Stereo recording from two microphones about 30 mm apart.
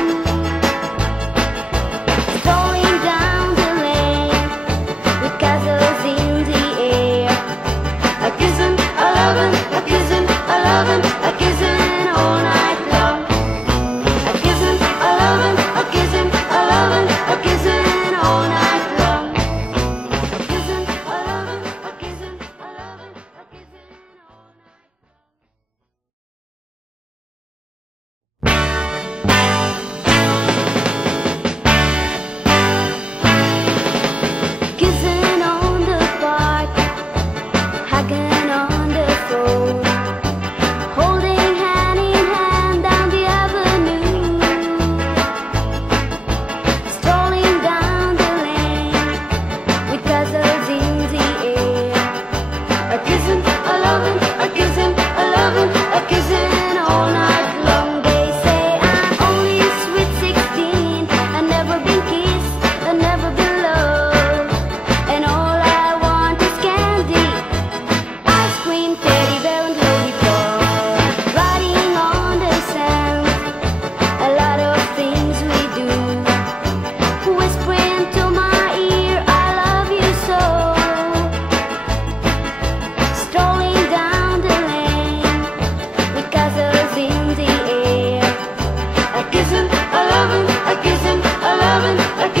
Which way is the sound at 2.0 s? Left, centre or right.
Right.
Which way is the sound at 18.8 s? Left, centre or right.
Right.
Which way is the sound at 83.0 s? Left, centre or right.
Right.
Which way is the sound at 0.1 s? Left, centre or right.
Centre.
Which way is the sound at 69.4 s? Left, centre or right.
Right.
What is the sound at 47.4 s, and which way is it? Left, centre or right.
Music, right.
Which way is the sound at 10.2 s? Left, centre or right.
Right.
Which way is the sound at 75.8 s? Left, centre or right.
Right.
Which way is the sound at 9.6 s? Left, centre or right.
Centre.